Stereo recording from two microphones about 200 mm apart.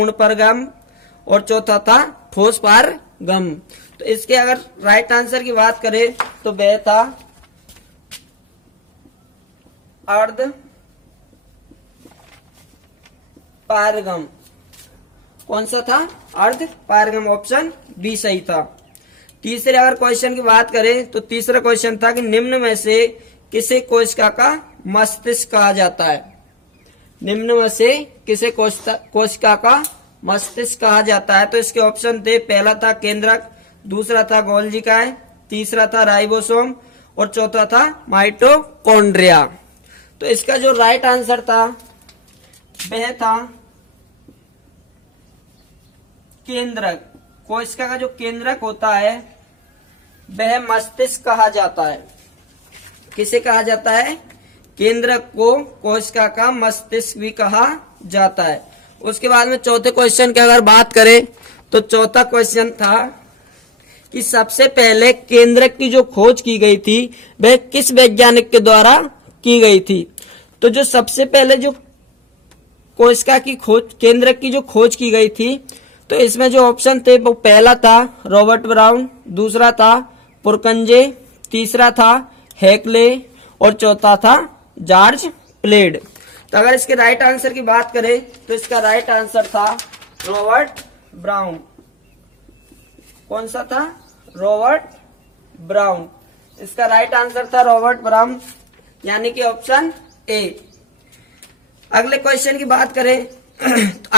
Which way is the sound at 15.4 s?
30° left (ahead or behind).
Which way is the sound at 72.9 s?
35° left (ahead or behind).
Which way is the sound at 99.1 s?
40° left (ahead or behind).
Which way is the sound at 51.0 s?
15° left (ahead or behind).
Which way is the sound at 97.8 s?
20° left (ahead or behind).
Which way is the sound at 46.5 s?
5° right (ahead or behind).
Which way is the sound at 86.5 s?
55° left (ahead or behind).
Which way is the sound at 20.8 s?
50° left (ahead or behind).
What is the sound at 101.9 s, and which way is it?
A man's voice, 55° left (ahead or behind).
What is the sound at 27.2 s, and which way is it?
Speech, 40° left (ahead or behind).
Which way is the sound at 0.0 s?
50° left (ahead or behind).